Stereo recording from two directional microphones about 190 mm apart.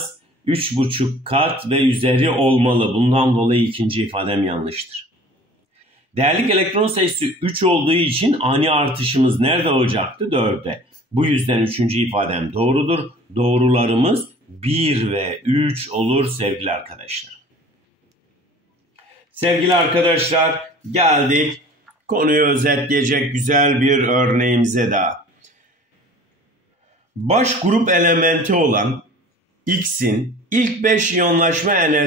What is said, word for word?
üç buçuk kat ve üzeri olmalı. Bundan dolayı ikinci ifadem yanlıştır. Değerlik elektron sayısı üç olduğu için ani artışımız nerede olacaktı? dörtte. Bu yüzden üçüncü ifadem doğrudur. Doğrularımız bir ve üç olur sevgili arkadaşlar. Sevgili arkadaşlar, geldik konuyu özetleyecek güzel bir örneğimize daha. Baş grup elementi olan X'in ilk beş iyonlaşma enerjisi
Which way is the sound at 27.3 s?
40° right (ahead or behind).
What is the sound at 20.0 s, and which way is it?
A man's voice, 30° right (ahead or behind).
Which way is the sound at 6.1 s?
35° right (ahead or behind).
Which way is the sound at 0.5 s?
30° right (ahead or behind).